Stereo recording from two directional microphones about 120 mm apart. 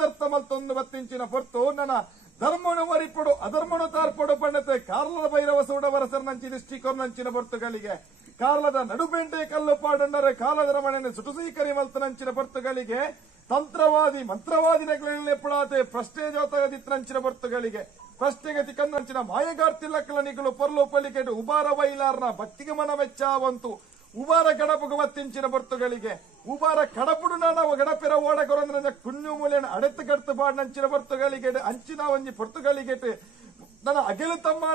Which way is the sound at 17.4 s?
Centre (ahead or behind).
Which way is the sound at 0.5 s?
15° left (ahead or behind).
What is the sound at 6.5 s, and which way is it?
Speech, 15° left (ahead or behind).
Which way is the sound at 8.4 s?
15° left (ahead or behind).